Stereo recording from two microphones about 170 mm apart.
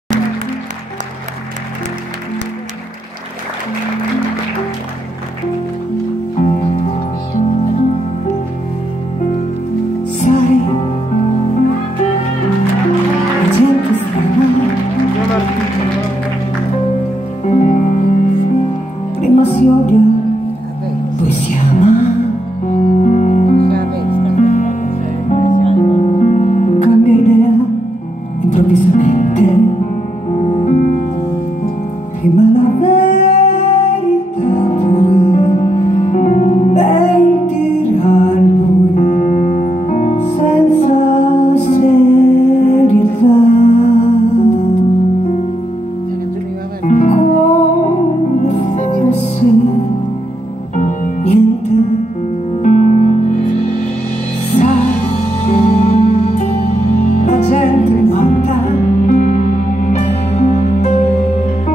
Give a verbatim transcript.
Prima si odia, poi si ama. Cambia idea improvvisamente. Prima la verità, poi mentirà lui senza serietà. Niente, sai, la gente matta.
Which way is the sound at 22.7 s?
45° left (ahead or behind).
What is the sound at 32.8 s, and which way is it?
Music, 45° left (ahead or behind).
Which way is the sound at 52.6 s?
45° left (ahead or behind).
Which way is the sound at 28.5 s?
45° left (ahead or behind).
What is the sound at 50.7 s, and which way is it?
Music, 45° left (ahead or behind).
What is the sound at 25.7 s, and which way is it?
Music, 45° left (ahead or behind).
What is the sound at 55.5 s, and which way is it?
Music, 40° left (ahead or behind).